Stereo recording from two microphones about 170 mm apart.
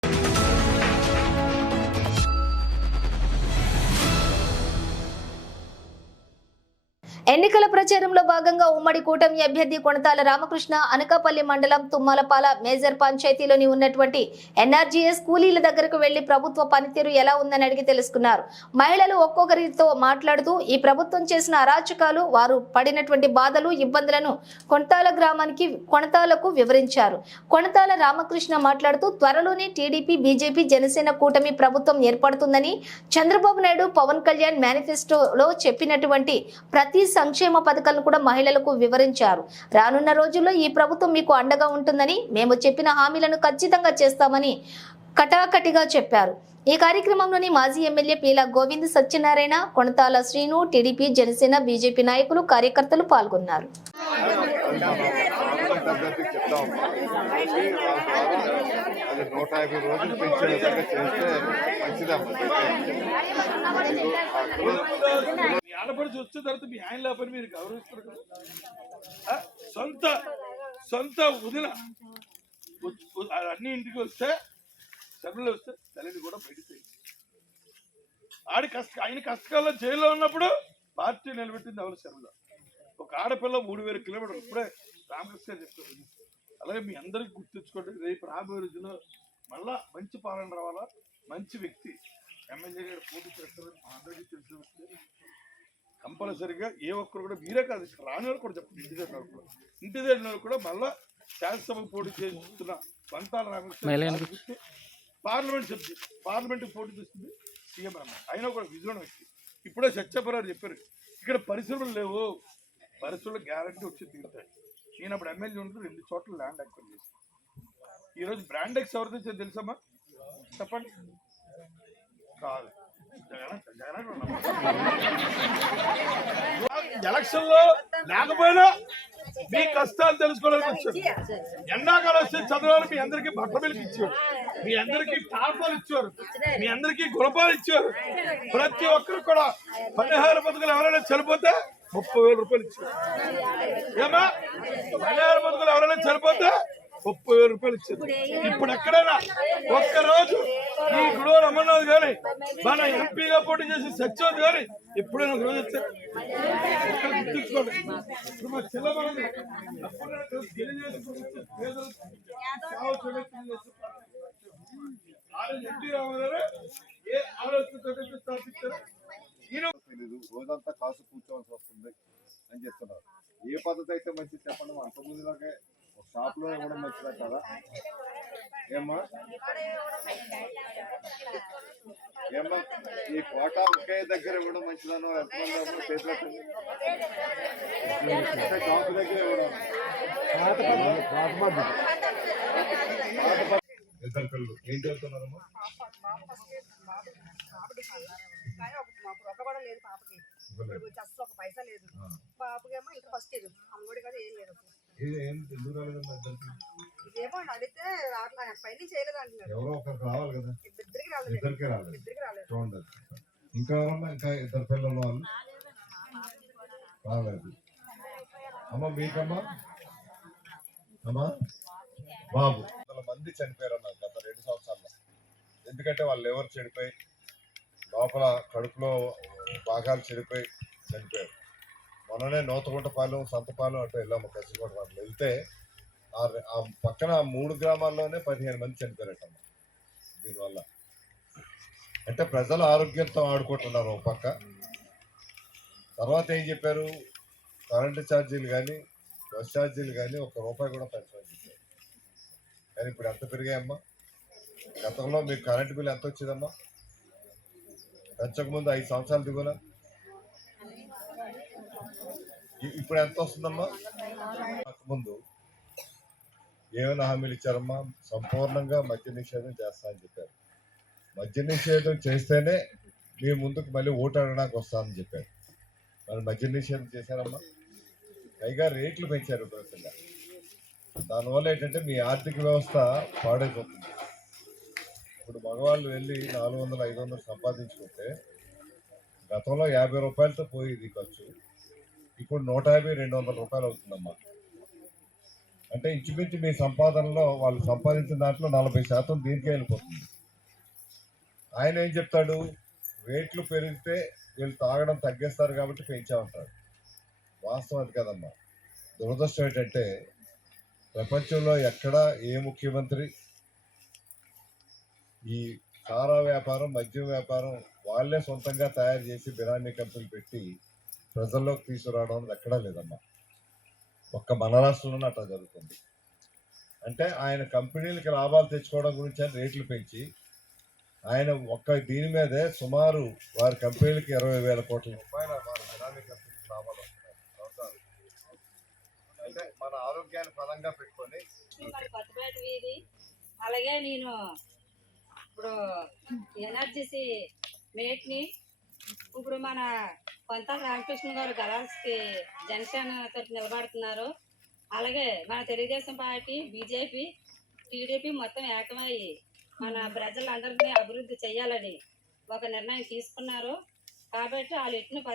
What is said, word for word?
ఎన్నికల ప్రచారంలో భాగంగా ఉమ్మడి కూటమి అభ్యర్థి కొణతాల రామకృష్ణ అనకాపల్లి మండలం తుమ్మలపాల మేజర్ పంచాయతీలోని ఉన్నటువంటి ఎన్ఆర్జీఎస్ కూలీల దగ్గరకు వెళ్లి ప్రభుత్వ పనితీరు ఎలా ఉందని అడిగి తెలుసుకున్నారు. మహిళలు ఒక్కొక్కరితో మాట్లాడుతూ ఈ ప్రభుత్వం చేసిన అరాచకాలు, వారు పడినటువంటి బాధలు, ఇబ్బందులను కొణతాల గ్రామానికి కొణతాలకు వివరించారు. కొణతాల రామకృష్ణ మాట్లాడుతూ త్వరలోనే టీడీపీ, బీజేపీ, జనసేన కూటమి ప్రభుత్వం ఏర్పడుతుందని, చంద్రబాబు నాయుడు, పవన్ కళ్యాణ్ మేనిఫెస్టోలో చెప్పినటువంటి ప్రతి సంక్షేమ పథకాలను కూడా మహిళలకు వివరించారు. రానున్న రోజుల్లో ఈ ప్రభుత్వం మీకు అండగా ఉంటుందని, మేము చెప్పిన హామీలను ఖచ్చితంగా చేస్తామని కటాకటిగా చెప్పారు. ఈ కార్యక్రమంలోని మాజీ MLA Peela Govind, Satyanarayana, Konathala Srinu, TDP, Janasena, BJP నాయకులు, కార్యకర్తలు పాల్గొన్నారు. నూట యాభై రోజులు పెంచే విధంగా చేస్తే మంచిదమ్మా. ఆడపడి చూస్తే తర్వాత మీ ఆయన లేపని మీరు గౌరవిస్తారు కదా. సొంత సొంత వదిన అన్ని ఇంటికి వస్తే సభ్యులు వస్తే తల్లిని కూడా బయటికి ఆడి కష్ట ఆయన కష్టకాలంలో జైల్లో ఉన్నప్పుడు పార్టీ నిలబెట్టింది ఎవరు శర్మలో. ఒక ఆడపిల్ల మూడు వేల కిలోమీటర్లు ఇప్పుడే రామకృష్ణ చెప్తారు. అలాగే మీ అందరికీ గుర్తుంచుకోండి, రేపు రాబోయే రోజుల్లో మళ్ళా మంచి పాలన రావాలా, మంచి వ్యక్తి ఎమ్మెల్యే గారు పోటీ చేస్తారని మా అందరికీ తెలిసిన వ్యక్తి. కంపల్సరిగా ఏ ఒక్కరు కూడా మీరే కాదు, రాని వాళ్ళు కూడా చెప్పండి, ఇంటి దగ్గర కూడా ఇంటి దగ్గర కూడా మళ్ళా శాసనసభకు పోటీ చేస్తున్న కొణతాల రామకృష్ణ పార్లమెంట్ సభ్యులు పార్లమెంట్కి పోటీ చేస్తుంది సీఎం అన్న. అయినా కూడా విజువల్ వ్యక్తి. ఇప్పుడే సత్యపరారు చెప్పారు, ఇక్కడ పరిశ్రమలు లేవు, పరిశ్రమలు గ్యారంటీ వచ్చి తీరుతాయి. నేను అప్పుడు ఎమ్మెల్యే ఉంటూ రెండు చోట్ల ల్యాండ్ అక్వైర్ చేశాను. ఈరోజు బ్రాండ్ ఎక్స్ ఎవరు తెచ్చారు తెలుసమ్మా? చెప్పండి. కాదు, ఎలక్షన్ లో లేకపోయినా మీ కష్టాలు తెలుసుకోవడానికి వచ్చారు. ఎండాకాలం వస్తే చదవాలి, మీ అందరికీ బట్ట బిల్లుకి ఇచ్చారు, మీ అందరికీ టార్పాలు ఇచ్చారు, మీ అందరికీ గుణపాలు ఇచ్చారు. ప్రతి ఒక్కరు కూడా పరిహార పథకాలు ఎవరైనా చనిపోతే ముప్పై వేల రూపాయలు ఇచ్చారు. ఏమా పరిహార పథకాలు ఎవరైనా చనిపోతే ముప్పై వేల రూపాయలు ఇచ్చారు. ఇప్పుడు ఎక్కడైనా ఒక్కరోజు ఈ గుడూరు అమర్నాథ్ గాని మన ఎంపీగా పోటీ చేసి సత్యవతి గాని ఎప్పుడైనా ఒక రోజు వచ్చారు. ఒక్కడ గుర్తించుకోండి. ఇప్పుడు మా చెల్లెమని ఎన్టీ రామారావు ఏ ఆలోచనతో స్థాపించారు తెలీదు, రోజంతా కాసు కూర్చోవలసి వస్తుంది అని చెప్తున్నారు. ఏ పద్ధతి అయితే మంచిది చెప్పండి. అంతకుముందు దాకే షాప్ లో ఇవ్వడం మంచిదా కదా? ఏమ్మా ఏమ్మా ఈ కోట ఒకే దగ్గర ఇవ్వడం మంచిదనో ఎంతమంది చేతిలో షాప్ దగ్గర ఇవ్వడం. ఇద్దరు పిల్లలు ఏం చదువుతున్నారమ్మా? ఒక పైసా లేదు. బాబుకేమో ఇంకా ఫస్ట్ ఇయర్, అమ్మఒడి కదా ఏం లేదు అసలు. ఇదేమో అడిగితే రావట్లా, పై నుంచి చేయలేదు అంటున్నారు. ఇద్దరికి రాలేదు, ఇద్దరికి రాలేదు. ఇంకా ఇంకా ఇద్దరు పిల్లలు వాళ్ళు రాలేదు. అమ్మ మీకమ్మా అమ్మా బాబు వందల మంది చనిపోయారు అన్నారు గత రెండు సంవత్సరాల్లో. ఎందుకంటే వాళ్ళు ఎవరు చెడిపోయి లోపల కడుపులో భాగాలు చెడిపోయి చనిపోయారు. మొన్ననే నూతగుంటపాలెం సంతపాలెం అటు వెళ్ళాము, కసికోట వాటిలో వెళ్తే ఆ పక్కన మూడు గ్రామాల్లోనే పదిహేను మంది చనిపోయారటమ్మా దీనివల్ల. అంటే ప్రజలు ఆరోగ్యంతో ఆడుకుంటున్నారు ఒక పక్క. తర్వాత ఏం చెప్పారు, కరెంటు ఛార్జీలు కానీ బస్ ఛార్జీలు కానీ ఒక్క రూపాయి కూడా పెంచమని చెప్పారు. కానీ ఇప్పుడు ఎంత పెరిగాయమ్మా? గతంలో మీకు కరెంటు బిల్లు ఎంత వచ్చిందమ్మా? పెంచకముందు ఐదు సంవత్సరాలు దిగునా ఇప్పుడు ఎంత వస్తుందమ్మా? ముందు ఏమైనా హామీలు ఇచ్చారమ్మా? సంపూర్ణంగా మద్య నిషేధం చేస్తా అని చెప్పారు. మద్య నిషేధం చేస్తేనే మీ ముందుకు మళ్ళీ ఓటు అడగడానికి వస్తామని చెప్పారు. మరి మద్య నిషేధం చేశారమ్మా? పైగా రేట్లు పెంచారు విపరీతంగా. దానివల్ల ఏంటంటే మీ ఆర్థిక వ్యవస్థ పాడైపోతుంది. ఇప్పుడు మగవాళ్ళు వెళ్ళి నాలుగు వందలు ఐదు వందలు సంపాదించుకుంటే గతంలో యాభై రూపాయలతో పోయేది ఖర్చు, ఇప్పుడు నూట యాభై రెండు వందల రూపాయలు అవుతుందమ్మా. అంటే ఇంచుమించు మీ సంపాదనలో వాళ్ళు సంపాదించిన దాంట్లో నలభై శాతం దీనికే వెళ్ళిపోతుంది. ఆయన ఏం చెప్తాడు, రేట్లు పెరిగితే వీళ్ళు తాగడం తగ్గేస్తారు కాబట్టి పెంచామంటారు. వాస్తవం అది కదమ్మా. దురదృష్టం ఏంటంటే ప్రపంచంలో ఎక్కడా ఏ ముఖ్యమంత్రి ఈ సారా వ్యాపారం మద్యం వ్యాపారం వాళ్ళే సొంతంగా తయారు చేసి బిరానీ కంపెనీలు పెట్టి ప్రజల్లోకి తీసుకురావడం అనేది ఎక్కడా లేదమ్మా. ఒక్క మన రాష్ట్రంలోనే అట్లా జరుగుతుంది. అంటే ఆయన కంపెనీలకి లాభాలు తెచ్చుకోవడం గురించి అని రేట్లు పెంచి ఆయన ఒక్క దీని మీదే సుమారు వారి కంపెనీలకి ఇరవై వేల కోట్ల రూపాయల వారి బిరానీ కంపెనీకి లాభాలు వస్తున్నాయి. అంటే మన ఆరోగ్యాన్ని బలంగా పెట్టుకొని అలాగే నేను ఇప్పుడు ఎన్ఆర్జీసీ మేట్ని ఇప్పుడు మన కొంత రామకృష్ణ గారు గలాల్స్కి జనసేన తరఫు నిలబడుతున్నారు. అలాగే మన తెలుగుదేశం పార్టీ బీజేపీ టీడీపీ మొత్తం ఏకమయ్యి మన ప్రజలందరినీ అభివృద్ధి చేయాలని ఒక నిర్ణయం తీసుకున్నారు. కాబట్టి వాళ్ళు ఎట్టిన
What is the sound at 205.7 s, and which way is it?
Speech, 60° right (ahead or behind).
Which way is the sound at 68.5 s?
60° left (ahead or behind).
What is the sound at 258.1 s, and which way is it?
Speech, 20° left (ahead or behind).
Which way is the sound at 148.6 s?
5° left (ahead or behind).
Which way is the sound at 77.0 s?
50° left (ahead or behind).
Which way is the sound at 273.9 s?
20° left (ahead or behind).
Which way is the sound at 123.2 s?
5° left (ahead or behind).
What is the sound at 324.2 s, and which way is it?
Speech, 15° left (ahead or behind).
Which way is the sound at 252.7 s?
20° left (ahead or behind).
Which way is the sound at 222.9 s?
20° left (ahead or behind).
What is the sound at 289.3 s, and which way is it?
Speech, 20° left (ahead or behind).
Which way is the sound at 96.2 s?
Centre (ahead or behind).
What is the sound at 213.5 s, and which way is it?
Speech, 60° right (ahead or behind).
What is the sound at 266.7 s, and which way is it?
Speech, 20° left (ahead or behind).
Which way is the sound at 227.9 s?
20° left (ahead or behind).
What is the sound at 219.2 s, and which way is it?
Speech, 25° right (ahead or behind).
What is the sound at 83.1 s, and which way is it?
A man's voice, 5° left (ahead or behind).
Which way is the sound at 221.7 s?
Centre (ahead or behind).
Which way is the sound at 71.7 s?
55° left (ahead or behind).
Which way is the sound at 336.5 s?
Centre (ahead or behind).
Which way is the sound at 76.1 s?
15° left (ahead or behind).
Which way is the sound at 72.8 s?
5° left (ahead or behind).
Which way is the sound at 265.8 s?
75° left (ahead or behind).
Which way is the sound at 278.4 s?
20° left (ahead or behind).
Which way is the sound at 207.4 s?
5° left (ahead or behind).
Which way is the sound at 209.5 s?
50° right (ahead or behind).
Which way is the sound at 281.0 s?
20° left (ahead or behind).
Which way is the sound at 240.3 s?
25° left (ahead or behind).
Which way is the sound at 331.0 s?
15° left (ahead or behind).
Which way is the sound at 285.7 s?
20° left (ahead or behind).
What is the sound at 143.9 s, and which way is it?
A man's voice, 5° left (ahead or behind).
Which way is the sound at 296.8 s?
15° left (ahead or behind).